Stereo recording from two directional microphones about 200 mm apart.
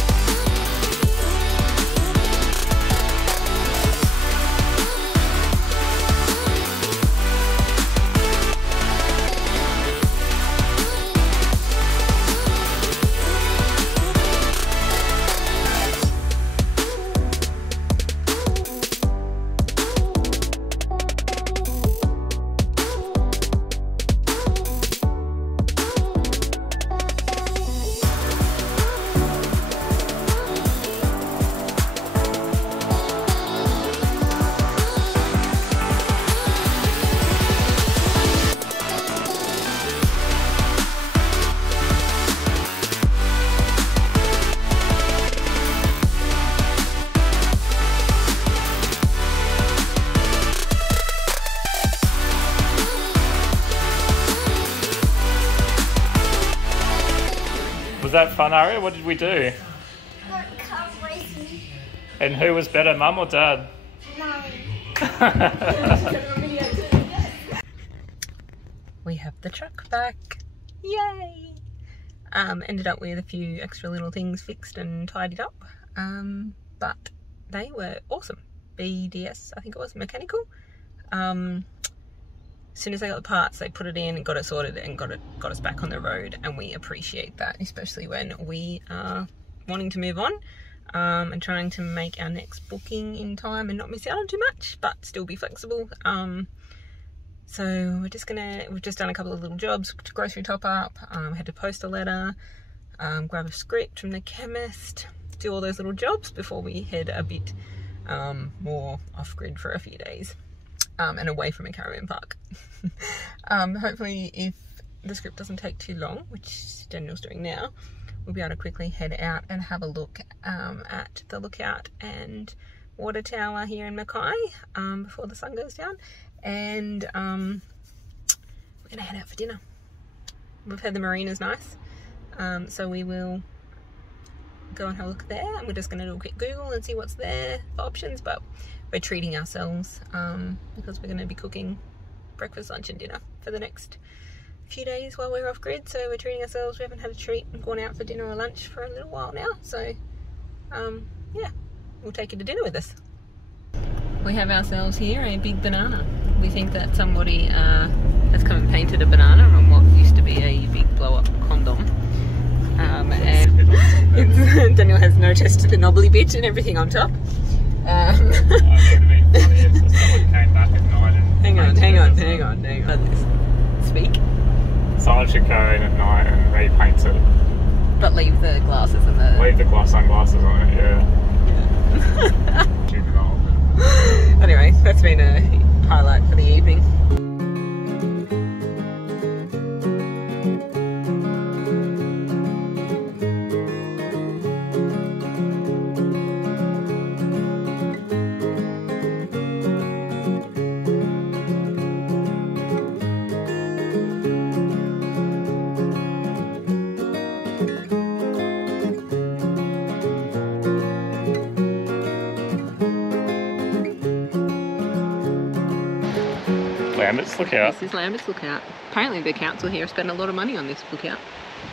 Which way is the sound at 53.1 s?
Centre (ahead or behind).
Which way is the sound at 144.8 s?
10° right (ahead or behind).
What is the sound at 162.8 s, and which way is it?
Speech, centre (ahead or behind).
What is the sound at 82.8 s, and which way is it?
Speech, 10° right (ahead or behind).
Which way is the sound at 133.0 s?
10° right (ahead or behind).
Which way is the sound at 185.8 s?
10° right (ahead or behind).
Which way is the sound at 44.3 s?
Centre (ahead or behind).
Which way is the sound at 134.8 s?
10° right (ahead or behind).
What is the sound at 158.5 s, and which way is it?
Speech, 5° left (ahead or behind).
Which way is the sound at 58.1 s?
10° right (ahead or behind).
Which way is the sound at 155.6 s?
25° left (ahead or behind).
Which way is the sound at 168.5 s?
Centre (ahead or behind).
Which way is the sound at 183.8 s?
Centre (ahead or behind).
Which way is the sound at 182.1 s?
10° left (ahead or behind).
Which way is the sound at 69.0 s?
5° right (ahead or behind).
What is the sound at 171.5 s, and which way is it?
Speech, 5° right (ahead or behind).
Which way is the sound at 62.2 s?
10° right (ahead or behind).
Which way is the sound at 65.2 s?
Centre (ahead or behind).